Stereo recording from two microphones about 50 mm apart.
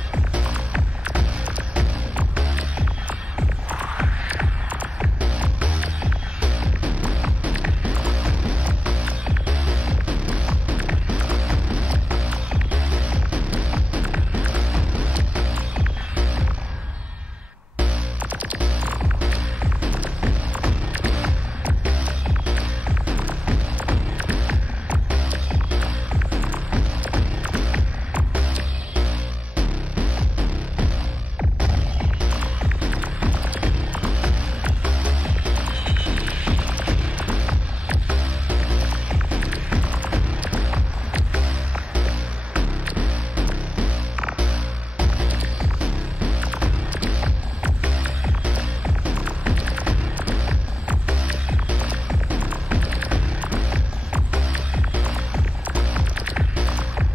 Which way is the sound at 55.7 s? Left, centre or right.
Right.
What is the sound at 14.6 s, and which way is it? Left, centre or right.
Music, centre.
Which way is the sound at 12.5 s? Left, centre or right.
Right.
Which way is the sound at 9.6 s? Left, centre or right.
Centre.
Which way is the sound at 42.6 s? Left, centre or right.
Right.